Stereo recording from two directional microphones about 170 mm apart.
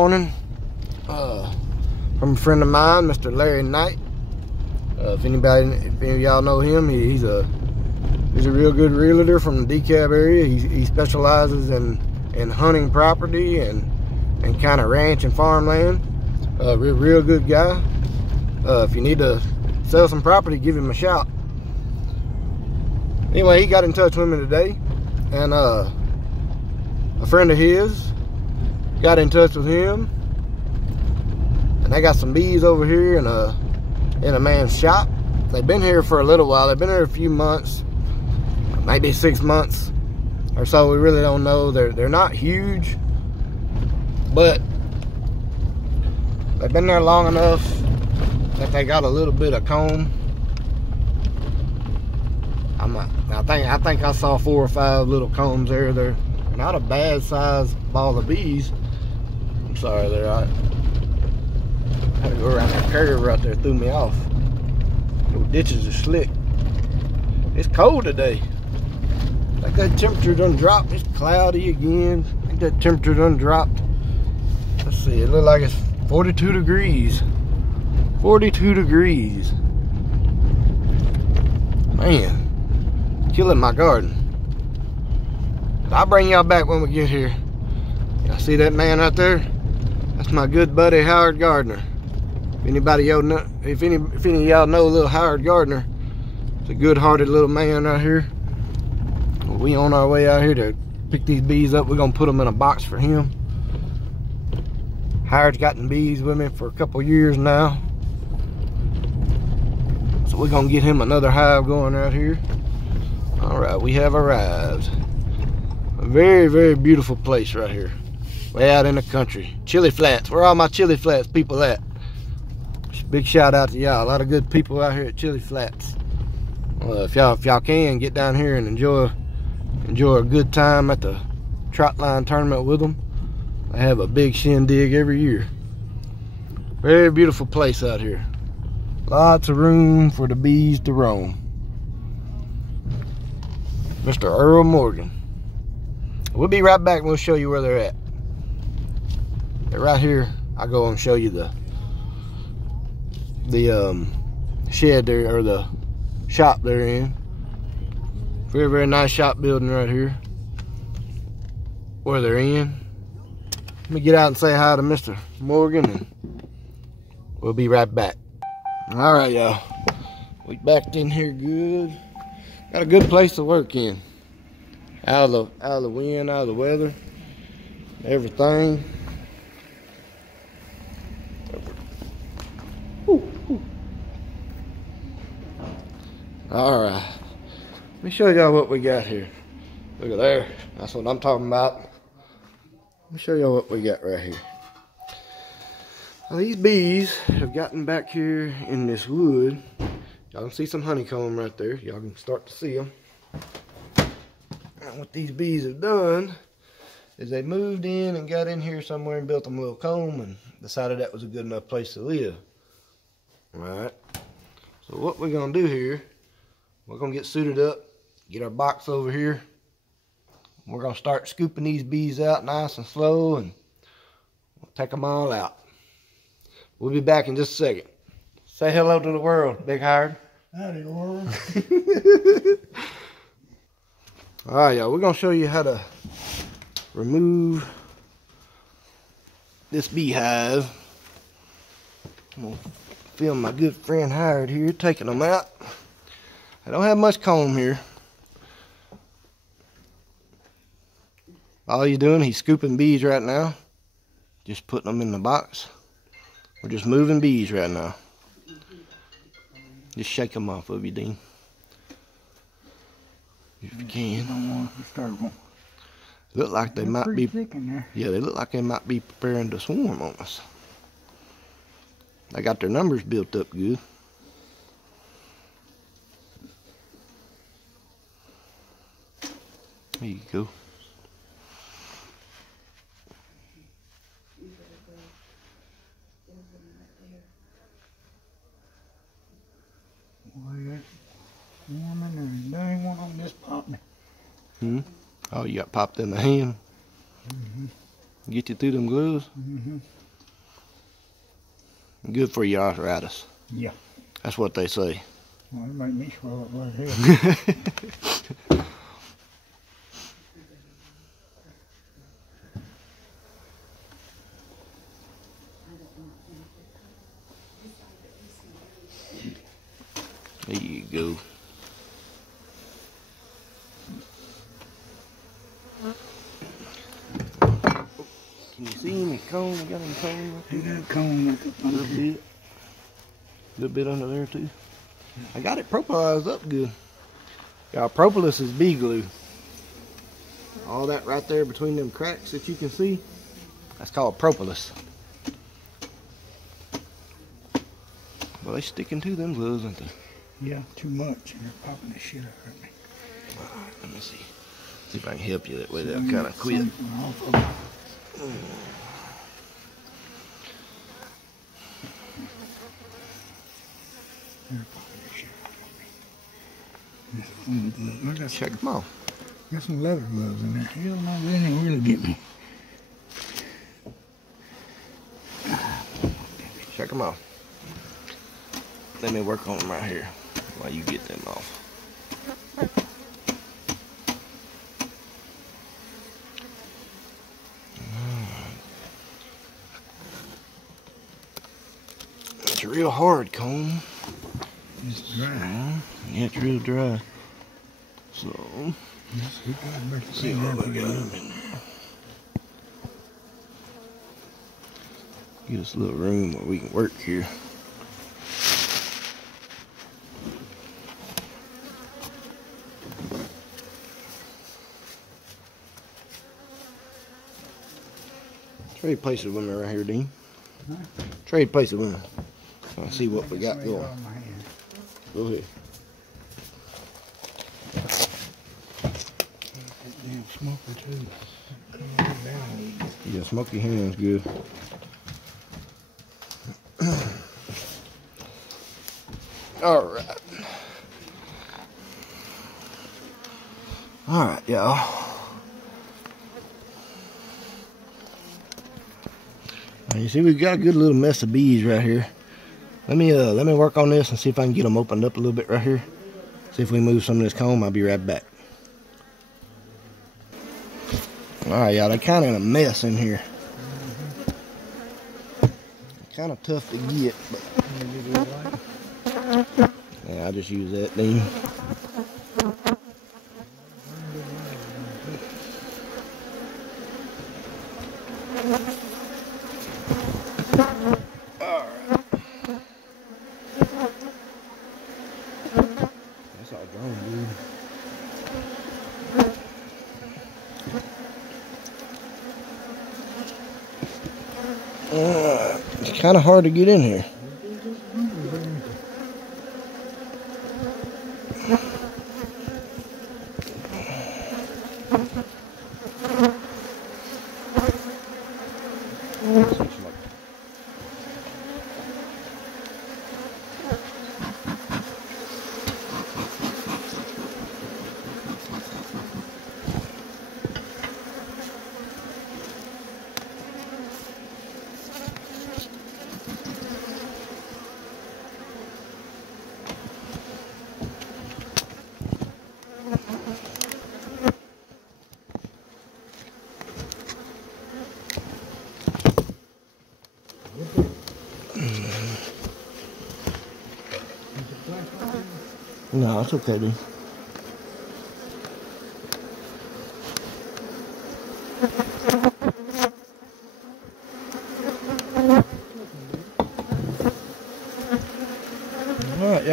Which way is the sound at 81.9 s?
25° left (ahead or behind).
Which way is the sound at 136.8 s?
5° right (ahead or behind).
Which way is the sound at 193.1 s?
25° left (ahead or behind).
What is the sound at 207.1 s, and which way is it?
Speech, centre (ahead or behind).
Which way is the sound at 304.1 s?
Centre (ahead or behind).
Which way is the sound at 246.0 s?
10° left (ahead or behind).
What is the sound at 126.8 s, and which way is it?
Speech, 25° left (ahead or behind).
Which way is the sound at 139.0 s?
15° left (ahead or behind).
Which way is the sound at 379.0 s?
Centre (ahead or behind).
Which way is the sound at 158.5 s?
5° left (ahead or behind).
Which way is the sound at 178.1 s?
40° left (ahead or behind).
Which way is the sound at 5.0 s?
30° left (ahead or behind).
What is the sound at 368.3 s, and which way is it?
Speech, 5° right (ahead or behind).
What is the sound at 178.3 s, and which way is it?
Speech, 25° left (ahead or behind).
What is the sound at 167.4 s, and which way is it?
A man's voice, 5° right (ahead or behind).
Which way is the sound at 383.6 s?
70° left (ahead or behind).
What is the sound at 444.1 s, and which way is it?
Speech, 20° left (ahead or behind).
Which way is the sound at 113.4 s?
Centre (ahead or behind).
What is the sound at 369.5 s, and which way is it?
Speech, 50° left (ahead or behind).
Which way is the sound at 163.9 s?
20° left (ahead or behind).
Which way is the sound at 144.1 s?
25° left (ahead or behind).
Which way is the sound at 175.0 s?
35° left (ahead or behind).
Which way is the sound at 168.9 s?
20° left (ahead or behind).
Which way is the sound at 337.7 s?
10° right (ahead or behind).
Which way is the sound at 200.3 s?
Centre (ahead or behind).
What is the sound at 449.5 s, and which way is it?
Speech, 5° right (ahead or behind).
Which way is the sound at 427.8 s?
20° left (ahead or behind).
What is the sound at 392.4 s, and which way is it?
Speech, centre (ahead or behind).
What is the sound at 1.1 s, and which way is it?
Speech, 30° left (ahead or behind).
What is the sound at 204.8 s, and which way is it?
Speech, 15° left (ahead or behind).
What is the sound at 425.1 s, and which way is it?
Speech, 35° left (ahead or behind).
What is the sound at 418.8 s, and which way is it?
Speech, 5° left (ahead or behind).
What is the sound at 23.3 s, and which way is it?
Speech, 25° left (ahead or behind).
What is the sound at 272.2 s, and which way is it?
Speech, centre (ahead or behind).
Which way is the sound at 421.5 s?
15° left (ahead or behind).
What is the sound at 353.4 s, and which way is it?
Speech, 10° left (ahead or behind).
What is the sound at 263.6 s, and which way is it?
Speech, centre (ahead or behind).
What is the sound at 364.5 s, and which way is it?
Speech, 50° left (ahead or behind).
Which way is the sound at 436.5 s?
20° left (ahead or behind).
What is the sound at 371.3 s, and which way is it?
Speech, 55° left (ahead or behind).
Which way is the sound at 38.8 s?
15° left (ahead or behind).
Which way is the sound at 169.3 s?
45° left (ahead or behind).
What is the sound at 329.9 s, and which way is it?
Speech, 60° left (ahead or behind).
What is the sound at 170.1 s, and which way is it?
Speech, 30° left (ahead or behind).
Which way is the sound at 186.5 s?
35° left (ahead or behind).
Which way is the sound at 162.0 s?
5° left (ahead or behind).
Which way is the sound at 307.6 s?
10° right (ahead or behind).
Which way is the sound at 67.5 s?
10° right (ahead or behind).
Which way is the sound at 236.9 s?
15° left (ahead or behind).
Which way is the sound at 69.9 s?
35° left (ahead or behind).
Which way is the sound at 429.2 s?
45° left (ahead or behind).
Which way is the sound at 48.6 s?
Centre (ahead or behind).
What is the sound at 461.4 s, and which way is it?
Speech, 5° right (ahead or behind).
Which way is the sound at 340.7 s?
20° right (ahead or behind).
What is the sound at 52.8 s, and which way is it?
Speech, 10° right (ahead or behind).